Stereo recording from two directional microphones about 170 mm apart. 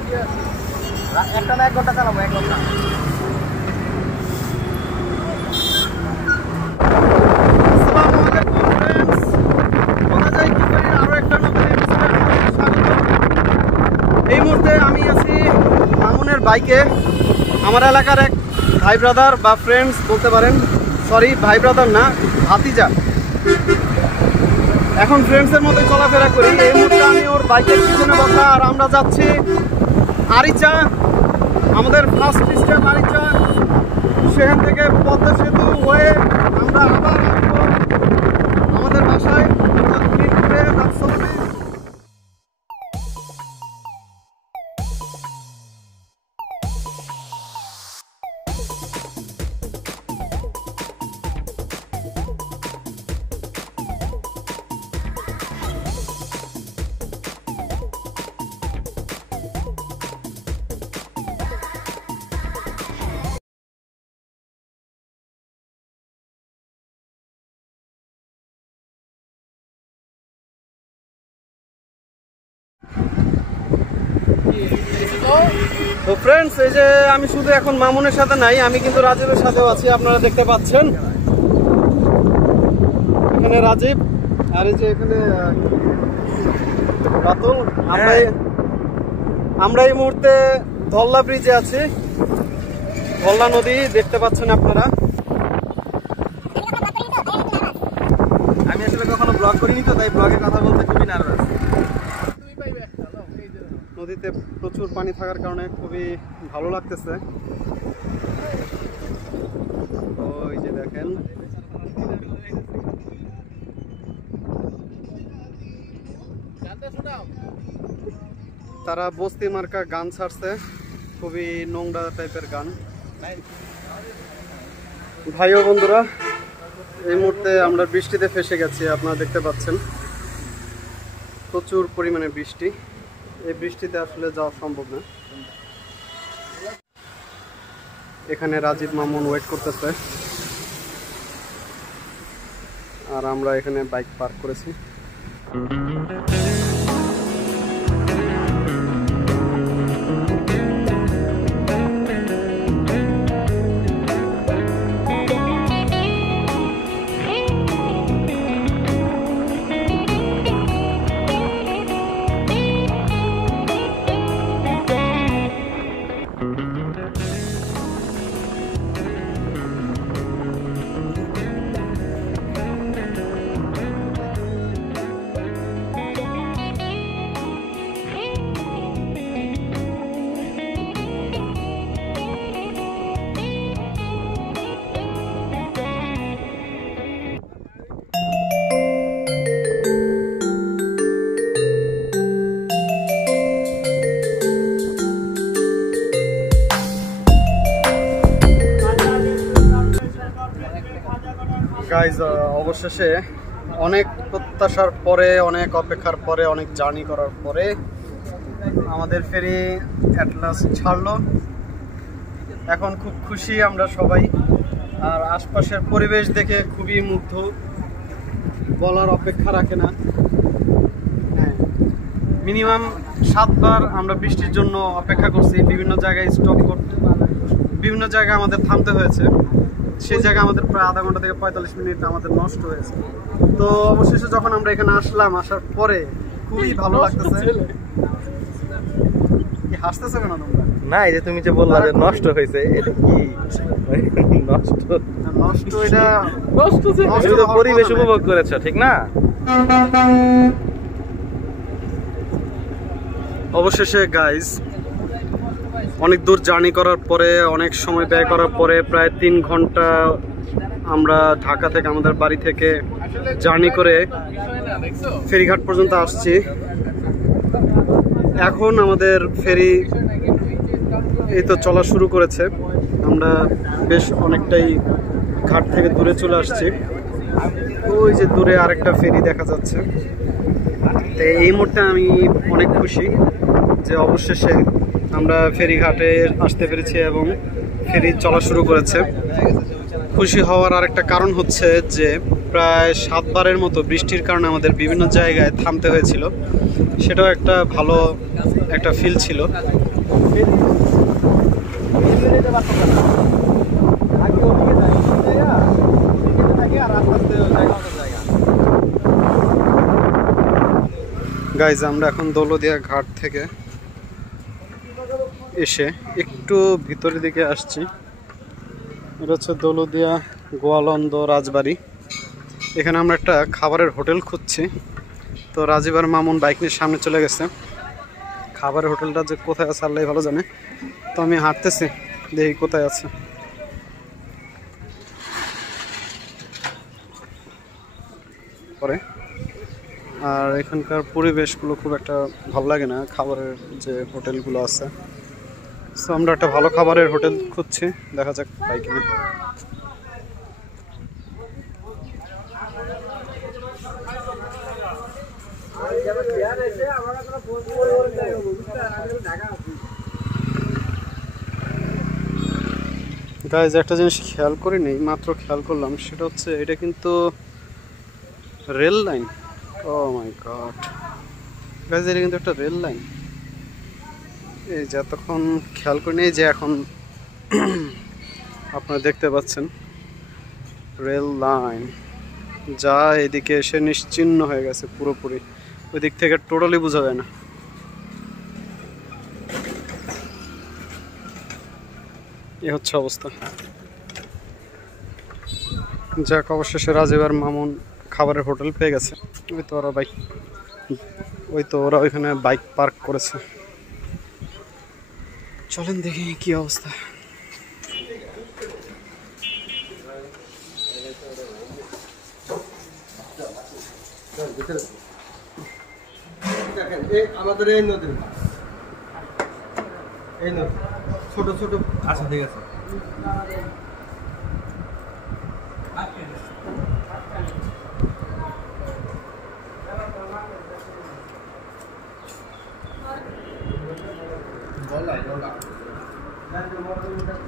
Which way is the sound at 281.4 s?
15° right (ahead or behind).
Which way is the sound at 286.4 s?
10° right (ahead or behind).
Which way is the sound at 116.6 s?
60° right (ahead or behind).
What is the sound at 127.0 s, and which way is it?
Speech, 5° right (ahead or behind).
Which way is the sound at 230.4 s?
15° right (ahead or behind).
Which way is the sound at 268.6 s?
Centre (ahead or behind).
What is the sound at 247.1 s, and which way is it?
Speech, 20° right (ahead or behind).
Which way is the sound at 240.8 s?
20° right (ahead or behind).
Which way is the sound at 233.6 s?
15° right (ahead or behind).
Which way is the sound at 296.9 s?
5° right (ahead or behind).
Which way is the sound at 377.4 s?
Centre (ahead or behind).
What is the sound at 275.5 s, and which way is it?
Speech, 30° right (ahead or behind).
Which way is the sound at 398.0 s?
5° right (ahead or behind).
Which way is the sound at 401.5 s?
15° left (ahead or behind).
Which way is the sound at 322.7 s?
Centre (ahead or behind).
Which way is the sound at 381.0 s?
5° left (ahead or behind).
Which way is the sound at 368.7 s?
Centre (ahead or behind).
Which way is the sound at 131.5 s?
Centre (ahead or behind).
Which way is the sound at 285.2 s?
Centre (ahead or behind).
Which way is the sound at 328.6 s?
10° left (ahead or behind).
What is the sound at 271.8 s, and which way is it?
Speech, 5° left (ahead or behind).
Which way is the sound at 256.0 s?
15° right (ahead or behind).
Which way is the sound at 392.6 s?
5° right (ahead or behind).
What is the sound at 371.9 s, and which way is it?
Speech, 10° left (ahead or behind).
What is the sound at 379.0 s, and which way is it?
Speech, 10° left (ahead or behind).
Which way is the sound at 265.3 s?
10° right (ahead or behind).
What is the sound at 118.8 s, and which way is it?
Speech, 5° left (ahead or behind).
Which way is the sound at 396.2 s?
5° right (ahead or behind).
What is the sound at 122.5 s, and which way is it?
Speech, 10° left (ahead or behind).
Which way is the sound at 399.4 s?
5° left (ahead or behind).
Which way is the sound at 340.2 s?
10° left (ahead or behind).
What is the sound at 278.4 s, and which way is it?
Speech, 10° right (ahead or behind).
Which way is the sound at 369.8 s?
20° left (ahead or behind).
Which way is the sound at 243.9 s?
15° right (ahead or behind).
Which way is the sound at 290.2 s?
5° left (ahead or behind).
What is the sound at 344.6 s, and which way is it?
Speech, 5° left (ahead or behind).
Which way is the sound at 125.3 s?
15° right (ahead or behind).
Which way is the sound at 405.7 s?
Centre (ahead or behind).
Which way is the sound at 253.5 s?
20° right (ahead or behind).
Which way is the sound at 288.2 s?
Centre (ahead or behind).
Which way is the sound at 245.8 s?
30° right (ahead or behind).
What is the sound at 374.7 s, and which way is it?
Speech, 10° left (ahead or behind).